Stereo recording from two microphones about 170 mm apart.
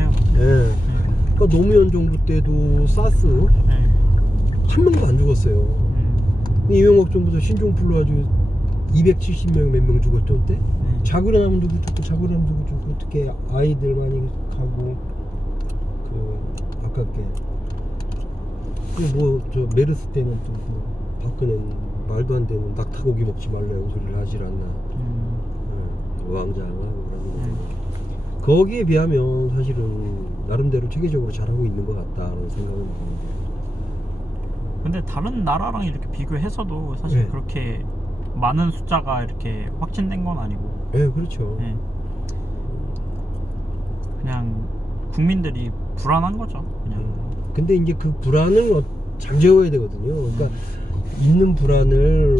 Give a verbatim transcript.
예. 그러니까 노무현 정부 때도 사스 네. 한 명도 안 죽었어요. 음. 이명박 정부에서 신종플루 아주 이백칠십 명 몇 명 죽었죠 그때. 네. 자그라나면 누구 죽고 자그라나면 누구 죽고 어떻게 아이들 많이 가고 그 아깝게 그 뭐 저 메르스 때는 또 그 박근혜는 말도 안 되는 낙타고기 먹지 말라고 소리를 하질 않나. 음. 네. 왕장하고 그러는 음. 거기에 비하면 사실은 나름대로 체계적으로 잘하고 있는 것 같다라는 생각은 드는데. 근데 다른 나라랑 이렇게 비교해서도 사실 네. 그렇게 많은 숫자가 이렇게 확진된 건 아니고. 네, 그렇죠. 네. 그냥 국민들이 불안한 거죠. 그냥. 네. 근데 이제 그 불안을 잠재워야 되거든요. 그러니까 음. 있는 불안을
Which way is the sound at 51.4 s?
60° left (ahead or behind).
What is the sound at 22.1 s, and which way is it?
Speech, 45° left (ahead or behind).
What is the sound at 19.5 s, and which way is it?
Speech, 50° left (ahead or behind).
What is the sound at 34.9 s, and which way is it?
Speech, 10° right (ahead or behind).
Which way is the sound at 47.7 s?
50° left (ahead or behind).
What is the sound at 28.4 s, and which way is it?
Speech, 50° left (ahead or behind).